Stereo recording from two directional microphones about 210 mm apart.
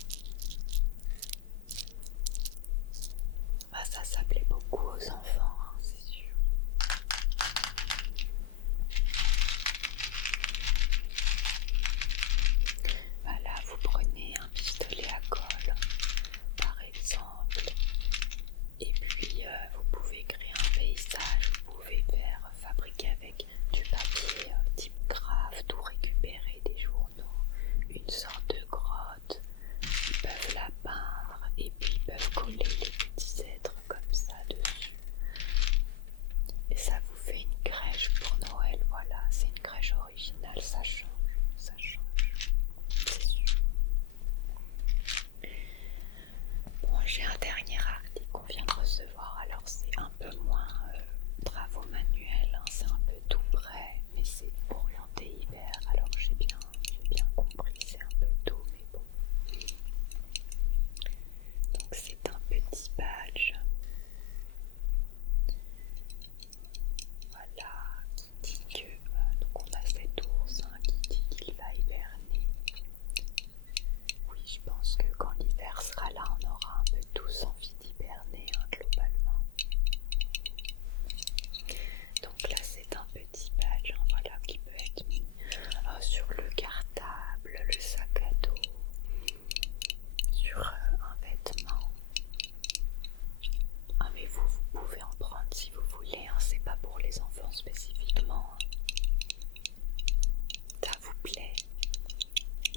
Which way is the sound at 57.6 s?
10° right (ahead or behind).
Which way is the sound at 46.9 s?
30° right (ahead or behind).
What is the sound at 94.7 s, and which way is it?
Whispering, 20° right (ahead or behind).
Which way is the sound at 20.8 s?
20° right (ahead or behind).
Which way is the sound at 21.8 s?
25° right (ahead or behind).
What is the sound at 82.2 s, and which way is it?
Whispering, 30° right (ahead or behind).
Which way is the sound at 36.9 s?
15° right (ahead or behind).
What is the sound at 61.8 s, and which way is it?
Whispering, 35° right (ahead or behind).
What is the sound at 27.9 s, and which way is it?
Whispering, 15° right (ahead or behind).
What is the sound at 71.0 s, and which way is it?
Whispering, 20° right (ahead or behind).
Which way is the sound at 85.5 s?
5° right (ahead or behind).